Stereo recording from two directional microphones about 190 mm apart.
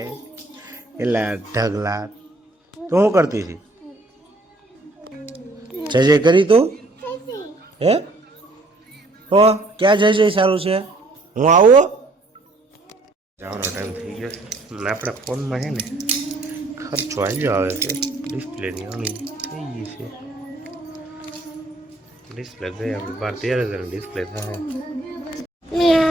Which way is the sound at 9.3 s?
30° right (ahead or behind).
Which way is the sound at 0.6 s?
15° right (ahead or behind).